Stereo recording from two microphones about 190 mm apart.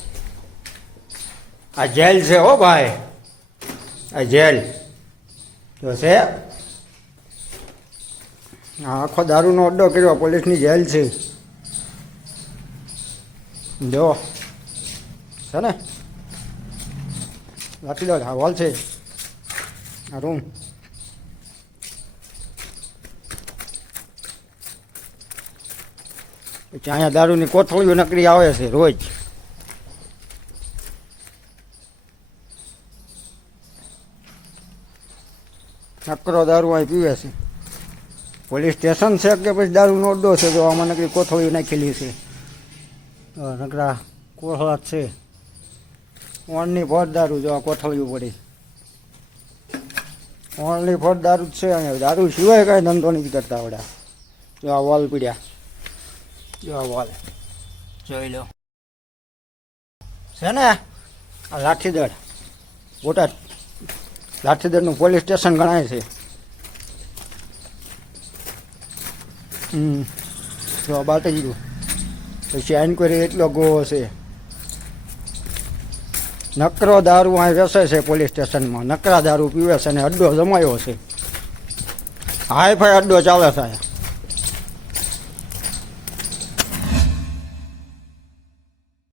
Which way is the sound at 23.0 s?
65° left (ahead or behind).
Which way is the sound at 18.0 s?
Centre (ahead or behind).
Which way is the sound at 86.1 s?
45° left (ahead or behind).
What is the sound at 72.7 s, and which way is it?
Speech, centre (ahead or behind).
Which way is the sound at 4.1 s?
Centre (ahead or behind).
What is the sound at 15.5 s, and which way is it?
Speech, 5° left (ahead or behind).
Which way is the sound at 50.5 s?
5° right (ahead or behind).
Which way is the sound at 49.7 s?
60° left (ahead or behind).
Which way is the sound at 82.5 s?
5° right (ahead or behind).